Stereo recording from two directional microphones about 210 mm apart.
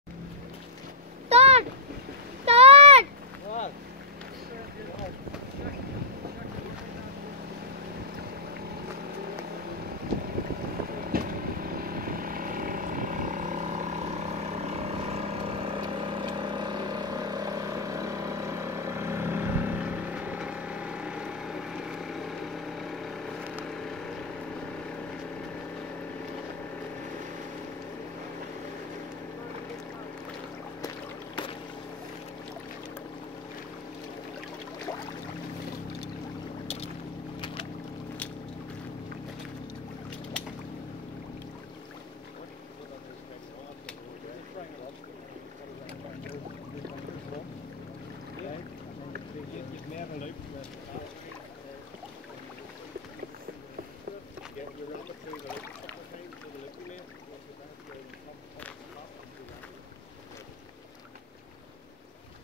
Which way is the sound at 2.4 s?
30° right (ahead or behind).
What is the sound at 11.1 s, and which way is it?
Vehicle, 45° right (ahead or behind).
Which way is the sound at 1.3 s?
30° right (ahead or behind).